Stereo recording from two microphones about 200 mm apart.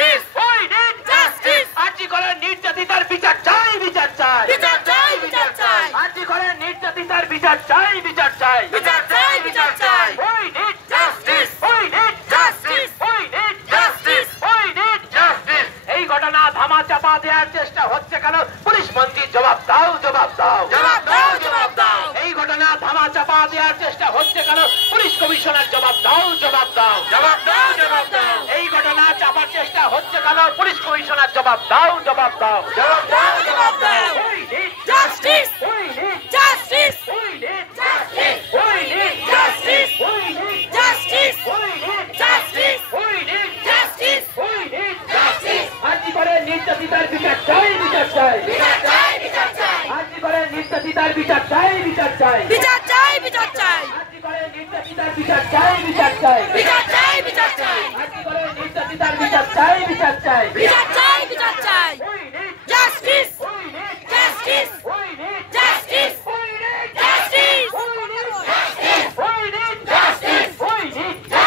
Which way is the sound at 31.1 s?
15° right (ahead or behind).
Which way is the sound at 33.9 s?
Centre (ahead or behind).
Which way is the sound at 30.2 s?
15° left (ahead or behind).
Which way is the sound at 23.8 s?
25° left (ahead or behind).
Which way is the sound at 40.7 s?
Centre (ahead or behind).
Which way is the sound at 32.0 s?
15° left (ahead or behind).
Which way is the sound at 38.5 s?
40° left (ahead or behind).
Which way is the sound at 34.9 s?
Centre (ahead or behind).